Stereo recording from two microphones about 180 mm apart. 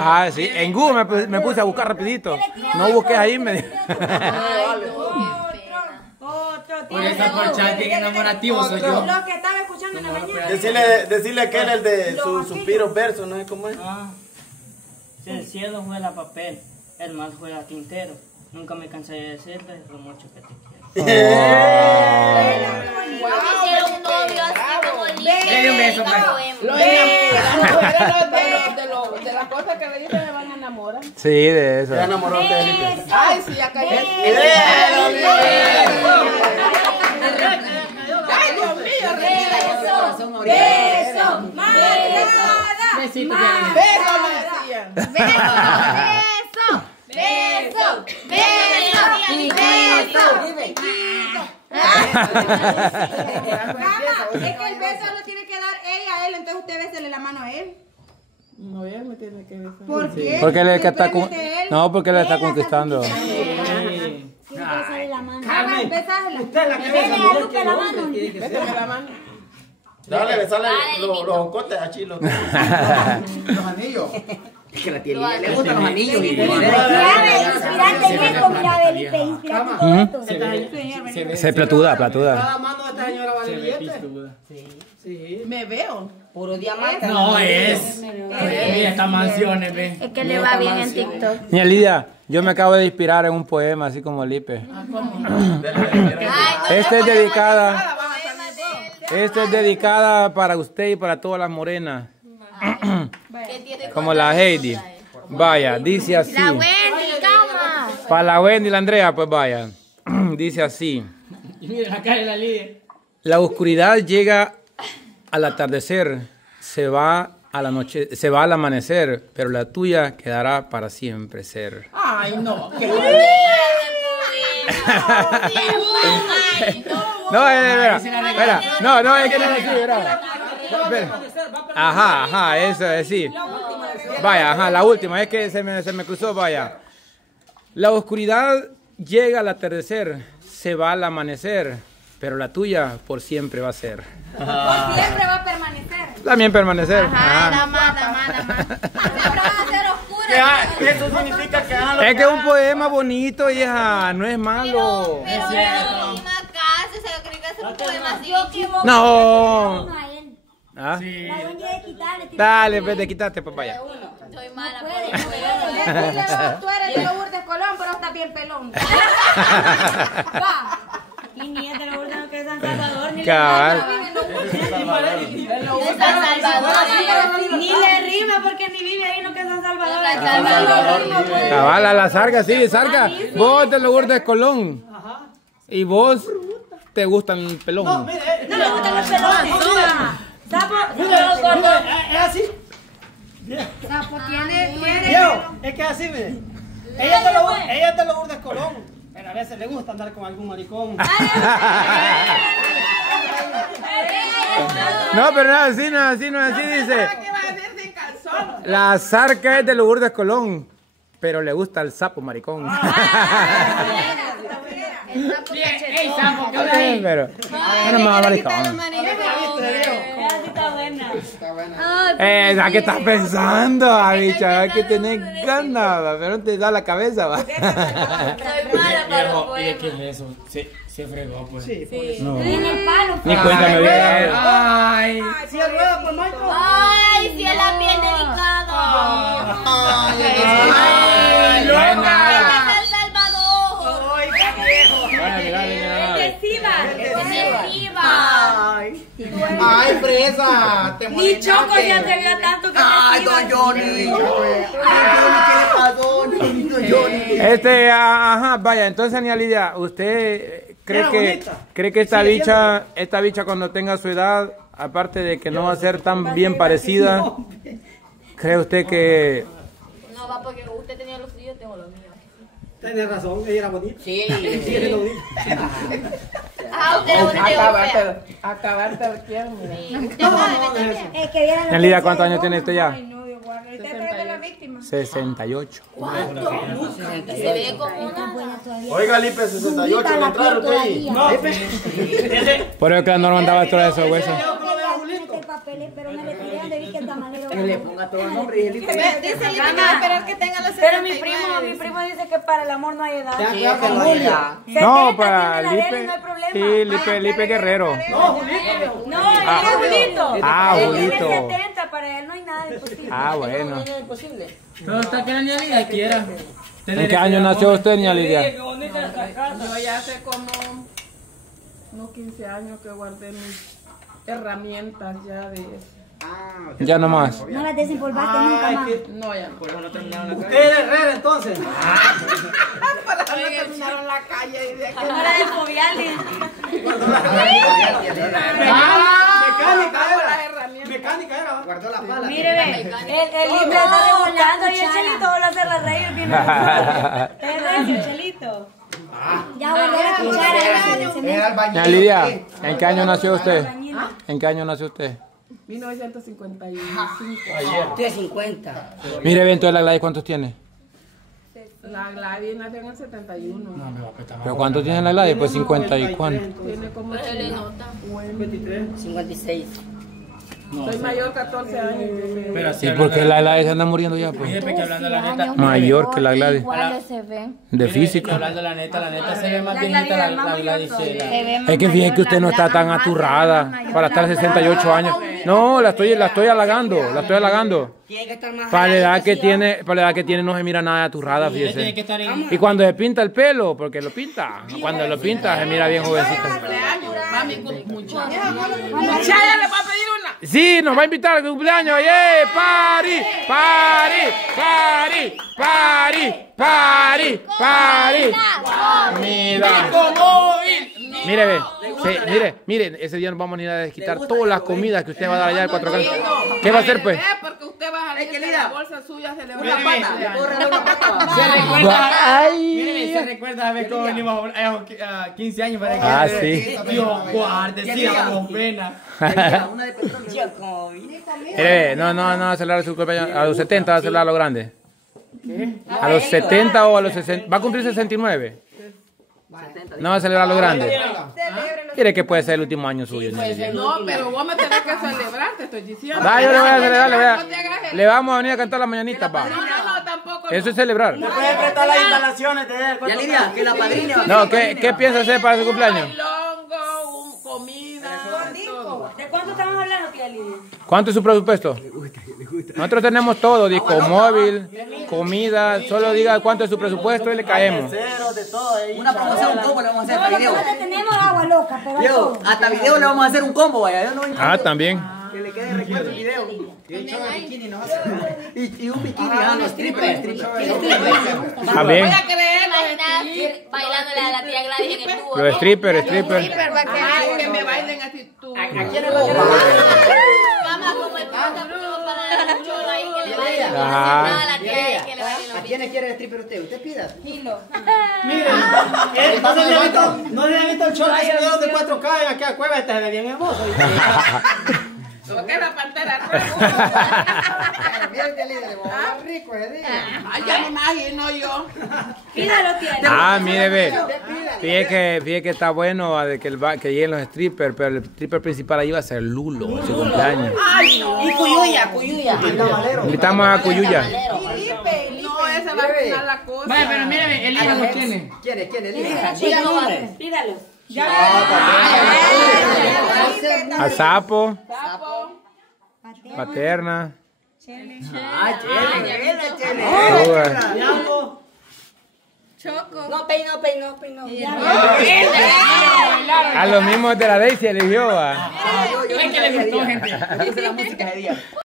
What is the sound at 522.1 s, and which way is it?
A woman's voice, 20° left (ahead or behind).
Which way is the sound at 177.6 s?
35° left (ahead or behind).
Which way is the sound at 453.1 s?
70° left (ahead or behind).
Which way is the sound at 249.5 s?
25° left (ahead or behind).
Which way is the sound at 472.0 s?
70° left (ahead or behind).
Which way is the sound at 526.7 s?
50° right (ahead or behind).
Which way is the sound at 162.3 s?
5° right (ahead or behind).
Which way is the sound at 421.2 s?
20° left (ahead or behind).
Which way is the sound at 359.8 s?
30° right (ahead or behind).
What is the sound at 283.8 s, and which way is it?
Speech, 30° right (ahead or behind).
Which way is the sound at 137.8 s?
5° left (ahead or behind).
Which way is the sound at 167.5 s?
15° right (ahead or behind).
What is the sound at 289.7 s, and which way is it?
A woman's voice, 25° left (ahead or behind).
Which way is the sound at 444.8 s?
10° right (ahead or behind).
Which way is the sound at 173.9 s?
20° right (ahead or behind).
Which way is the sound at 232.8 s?
40° right (ahead or behind).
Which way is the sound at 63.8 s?
60° right (ahead or behind).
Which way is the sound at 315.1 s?
80° right.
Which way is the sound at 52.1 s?
10° right (ahead or behind).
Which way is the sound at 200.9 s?
15° right (ahead or behind).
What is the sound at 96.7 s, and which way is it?
A man's voice, 20° right (ahead or behind).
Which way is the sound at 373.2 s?
35° right (ahead or behind).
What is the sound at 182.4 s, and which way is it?
Speech, 30° left (ahead or behind).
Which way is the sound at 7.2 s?
70° right (ahead or behind).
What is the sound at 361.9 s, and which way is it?
Speech, 20° right (ahead or behind).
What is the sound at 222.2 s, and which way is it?
A man's voice, 10° right (ahead or behind).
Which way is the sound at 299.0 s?
45° right (ahead or behind).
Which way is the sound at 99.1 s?
25° right (ahead or behind).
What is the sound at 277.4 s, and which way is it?
Speech, 5° right (ahead or behind).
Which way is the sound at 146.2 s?
5° right (ahead or behind).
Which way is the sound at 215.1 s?
25° right (ahead or behind).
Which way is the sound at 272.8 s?
65° left (ahead or behind).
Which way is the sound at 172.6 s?
Centre (ahead or behind).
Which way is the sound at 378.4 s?
5° right (ahead or behind).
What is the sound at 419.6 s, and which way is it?
A woman's voice, 45° right (ahead or behind).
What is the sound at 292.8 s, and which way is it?
A man's voice, 45° right (ahead or behind).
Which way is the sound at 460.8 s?
Centre (ahead or behind).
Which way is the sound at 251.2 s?
45° left (ahead or behind).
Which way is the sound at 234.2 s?
55° right (ahead or behind).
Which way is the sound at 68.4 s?
20° right (ahead or behind).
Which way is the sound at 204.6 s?
20° right (ahead or behind).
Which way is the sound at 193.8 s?
55° left (ahead or behind).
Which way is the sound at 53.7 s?
30° right (ahead or behind).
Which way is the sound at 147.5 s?
55° right (ahead or behind).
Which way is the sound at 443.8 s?
10° right (ahead or behind).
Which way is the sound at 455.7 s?
5° right (ahead or behind).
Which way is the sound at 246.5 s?
50° left (ahead or behind).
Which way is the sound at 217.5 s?
30° right (ahead or behind).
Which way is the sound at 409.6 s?
20° right (ahead or behind).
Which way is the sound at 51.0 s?
45° right (ahead or behind).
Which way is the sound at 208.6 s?
20° right (ahead or behind).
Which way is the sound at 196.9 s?
15° left (ahead or behind).